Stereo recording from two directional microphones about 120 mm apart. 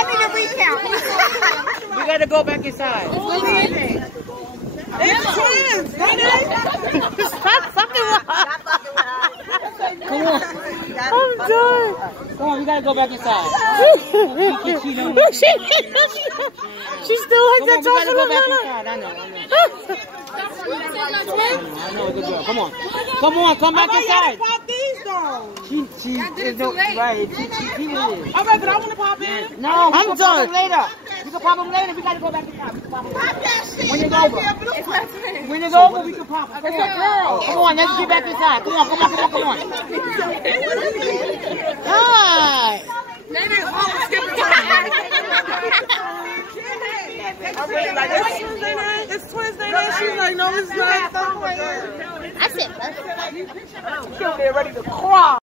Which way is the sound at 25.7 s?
25° right (ahead or behind).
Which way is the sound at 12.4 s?
55° right (ahead or behind).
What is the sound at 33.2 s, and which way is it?
Speech, 35° right (ahead or behind).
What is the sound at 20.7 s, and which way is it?
Speech, 40° right (ahead or behind).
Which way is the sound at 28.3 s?
45° right (ahead or behind).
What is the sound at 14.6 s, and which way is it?
Speech, 55° right (ahead or behind).